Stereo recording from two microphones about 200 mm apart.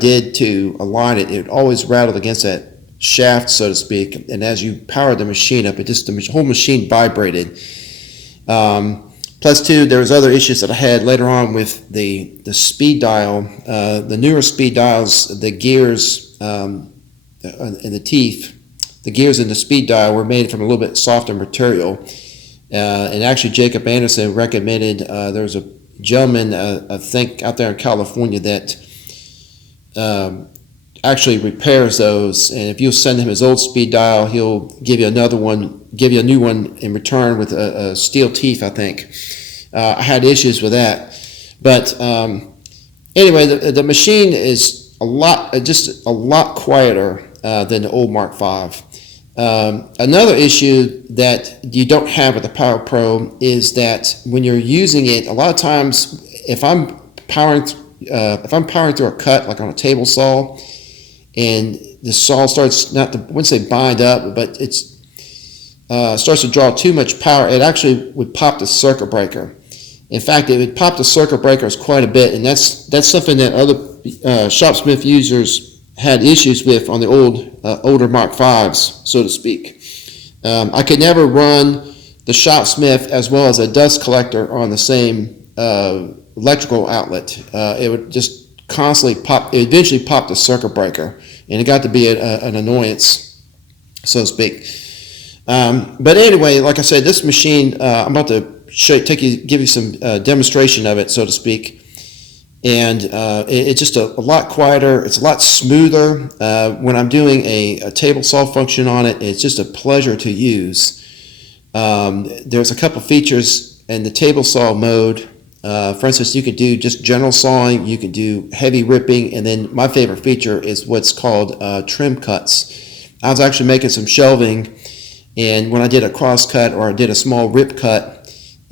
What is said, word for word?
did to align it, it always rattled against that shaft, so to speak, and as you powered the machine up, it just the whole machine vibrated. Um, plus, too, there was other issues that I had later on with the the speed dial. Uh, the newer speed dials, the gears um, and the teeth, the gears in the speed dial were made from a little bit softer material. Uh, and actually, Jacob Anderson recommended. Uh, there was a gentleman, uh, I think, out there in California that. Um, actually repairs those, and if you send him his old speed dial, he'll give you another one, give you a new one in return with a, a steel teeth, I think. Uh, I had issues with that, but um, anyway, the, the machine is a lot, just a lot quieter uh, than the old Mark five. Um, another issue that you don't have with the Power Pro is that when you're using it, a lot of times, if I'm powering, uh, if I'm powering through a cut, like on a table saw, and the saw starts not to, I wouldn't say bind up, but it's uh, starts to draw too much power, it actually would pop the circuit breaker. In fact, it would pop the circuit breakers quite a bit, and that's that's something that other uh, Shopsmith users had issues with on the old uh, older Mark fives, so to speak. Um, I could never run the Shopsmith as well as a dust collector on the same uh, electrical outlet. Uh, it would just constantly pop, it eventually popped the circuit breaker, and it got to be a, a, an annoyance, so to speak. Um, but anyway, like I said, this machine, uh, I'm about to show, take you, give you some uh, demonstration of it, so to speak. And uh, it, it's just a, a lot quieter. It's a lot smoother. Uh, when I'm doing a, a table saw function on it, it's just a pleasure to use. Um, there's a couple features in the table saw mode. Uh, for instance, you could do just general sawing, you can do heavy ripping, and then my favorite feature is what's called uh, trim cuts. I was actually making some shelving, and when I did a cross cut or I did a small rip cut,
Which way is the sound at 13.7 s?
35° left (ahead or behind).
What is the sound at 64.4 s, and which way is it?
A man's voice, 25° left (ahead or behind).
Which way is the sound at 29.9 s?
25° left (ahead or behind).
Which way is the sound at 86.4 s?
20° left (ahead or behind).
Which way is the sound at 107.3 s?
25° left (ahead or behind).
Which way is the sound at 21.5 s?
30° left (ahead or behind).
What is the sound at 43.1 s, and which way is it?
Speech, 30° left (ahead or behind).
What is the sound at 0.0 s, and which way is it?
Speech, 25° left (ahead or behind).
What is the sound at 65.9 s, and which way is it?
A man's voice, 25° left (ahead or behind).